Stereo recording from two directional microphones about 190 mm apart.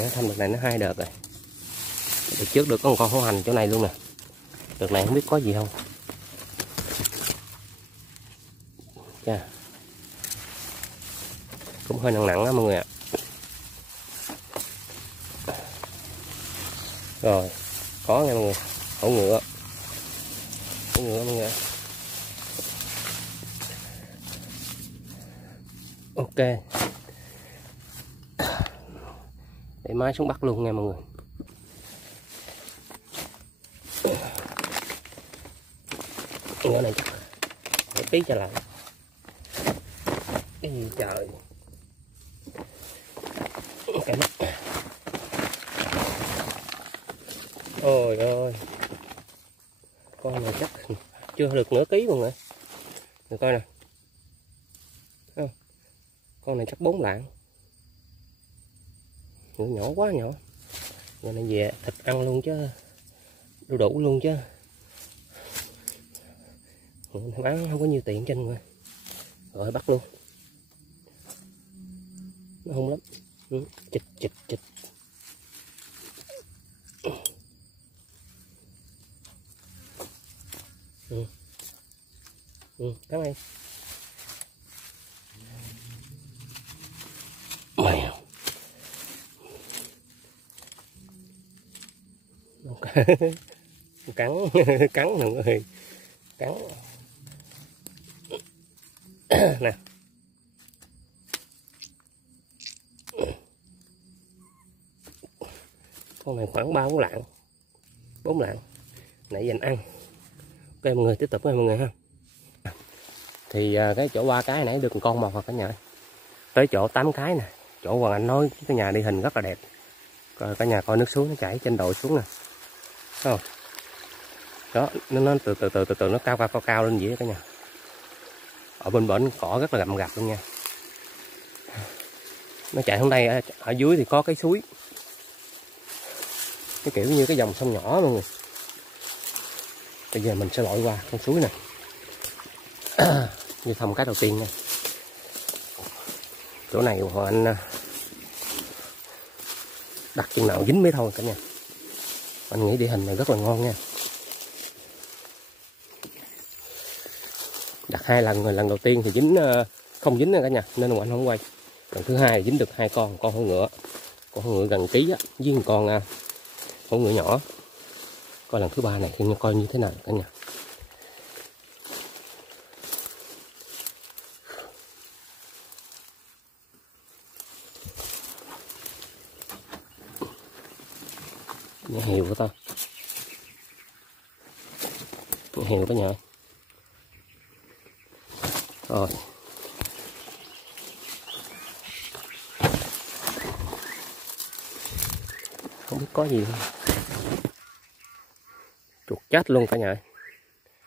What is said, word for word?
Thăm đợt này nó hai đợt rồi. Đợt trước được có một con hổ hành chỗ này luôn nè. Đợt này không biết có gì không. Chà. Cũng hơi nặng nặng đó mọi người ạ. Rồi, có nha mọi người, hổ ngựa. Hổ ngựa mọi người ạ. Ok. Để máy xuống bắt luôn nha mọi người. Ngựa này chắc để tí trở lại. Cái gì trời. Cái mắt. Ôi ơi. Con này chắc chưa được nửa ký mọi người. Mình coi nè. Con này chắc bốn lạng. Nhỏ, nhỏ quá nhỏ. Người này về thịt ăn luôn chứ. Đủ đủ luôn chứ. Người bán không có nhiều tiền trên rồi. Rồi bắt luôn. Nó hung lắm. Chịch chịch chịch. Ừ. Ừ, cảm ơn. Mèo. Cắn cắn nè mọi người, cắn nè. Con này khoảng ba bốn lạng, bốn lạng nãy dành ăn. Ok mọi người, tiếp tục với mọi người ha. Thì cái chỗ ba cái nãy được một con một cả nhà, tới chỗ tám cái nè. Chỗ Hoàng Anh nói cái nhà đi hình rất là đẹp. Coi cả nhà coi nước suối nó chảy trên đồi xuống nè. Thấy không? Đó, nó, nó từ từ từ từ từ nó cao cao cao cao lên vậy cả nhà. Ở bên bển cỏ rất là gậm gạp luôn nha. Nó chạy xuống đây, ở, ở dưới thì có cái suối. Cái kiểu như cái dòng sông nhỏ luôn rồi. Bây giờ mình sẽ lội qua con suối này. Như thăm cái đầu tiên nha. Chỗ này Hoàng Anh đặt chừng nào dính mới thôi cả nhà. Anh nghĩ địa hình này rất là ngon nha. Đặt hai lần rồi, lần đầu tiên thì dính không dính nha cả nhà, nên Hoàng Anh không quay. Lần thứ hai dính được hai con, con hổ ngựa, con hổ ngựa gần ký á, với một con hổ ngựa nhỏ. Coi lần thứ ba này thì coi như thế nào cả nhà. Nhà hiệu của ta, nhà hiệu cả nhà. Rồi không biết có gì không. Chuột chết luôn cả nhà.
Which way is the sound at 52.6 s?
30° right (ahead or behind).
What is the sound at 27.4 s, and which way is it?
Cough, 15° left (ahead or behind).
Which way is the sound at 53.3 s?
45° right (ahead or behind).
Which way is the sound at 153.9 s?
35° left (ahead or behind).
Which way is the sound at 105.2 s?
40° right (ahead or behind).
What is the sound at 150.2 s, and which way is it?
Speech, 20° left (ahead or behind).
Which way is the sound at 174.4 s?
20° left (ahead or behind).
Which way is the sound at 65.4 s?
40° right (ahead or behind).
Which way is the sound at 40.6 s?
50° right (ahead or behind).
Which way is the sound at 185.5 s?
30° left (ahead or behind).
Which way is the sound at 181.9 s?
30° left (ahead or behind).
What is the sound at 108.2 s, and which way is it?
A man's voice, 45° right (ahead or behind).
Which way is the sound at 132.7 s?
Centre (ahead or behind).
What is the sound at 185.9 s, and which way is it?
Speech, 25° left (ahead or behind).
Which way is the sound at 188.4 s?
20° left (ahead or behind).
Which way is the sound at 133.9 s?
10° left (ahead or behind).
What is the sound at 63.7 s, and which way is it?
Speech, 40° right (ahead or behind).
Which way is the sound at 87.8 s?
30° right (ahead or behind).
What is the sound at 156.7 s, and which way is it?
Speech, 25° left (ahead or behind).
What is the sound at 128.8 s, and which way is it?
Speech, 5° left (ahead or behind).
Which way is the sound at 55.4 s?
45° right (ahead or behind).